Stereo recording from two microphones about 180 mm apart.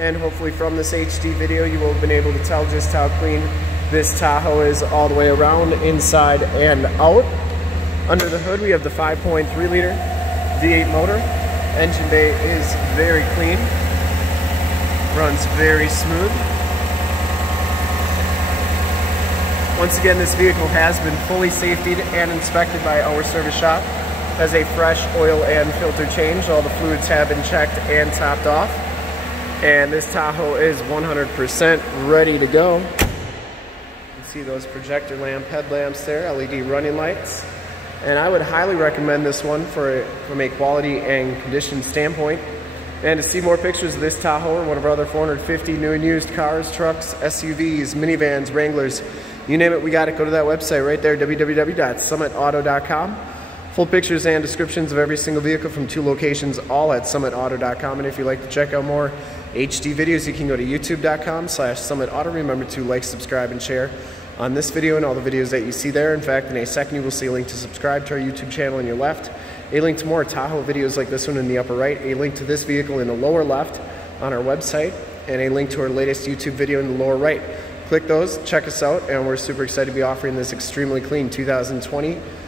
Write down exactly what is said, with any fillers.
And hopefully from this H D video you will have been able to tell just how clean this Tahoe is all the way around, inside and out. Under the hood we have the five point three liter V eight motor. Engine bay is very clean, runs very smooth. Once again, this vehicle has been fully safetied and inspected by our service shop. Has a fresh oil and filter change. All the fluids have been checked and topped off. And this Tahoe is one hundred percent ready to go. You can see those projector lamp headlamps there, L E D running lights. And I would highly recommend this one for from a quality and condition standpoint. And to see more pictures of this Tahoe or one of our other four hundred fifty new and used cars, trucks, S U Vs, minivans, Wranglers, you name it, we got it. Go to that website right there, w w w dot summit auto dot com. Full pictures and descriptions of every single vehicle from two locations, all at summit auto dot com. And if you'd like to check out more H D videos, you can go to youtube dot com slash summit auto. Remember to like, subscribe, and share on this video and all the videos that you see there. In fact, in a second you will see a link to subscribe to our YouTube channel on your left, a link to more Tahoe videos like this one in the upper right, a link to this vehicle in the lower left on our website, and a link to our latest YouTube video in the lower right. Click those, check us out, and we're super excited to be offering this extremely clean two thousand twenty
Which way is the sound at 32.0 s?
25° left (ahead or behind).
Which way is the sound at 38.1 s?
20° left (ahead or behind).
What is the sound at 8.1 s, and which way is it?
Speech, 10° left (ahead or behind).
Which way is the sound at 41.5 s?
10° right (ahead or behind).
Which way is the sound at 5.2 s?
40° left (ahead or behind).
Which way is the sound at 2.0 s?
15° left (ahead or behind).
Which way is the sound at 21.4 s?
10° left (ahead or behind).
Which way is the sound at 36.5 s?
5° left (ahead or behind).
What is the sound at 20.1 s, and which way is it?
Speech, 10° left (ahead or behind).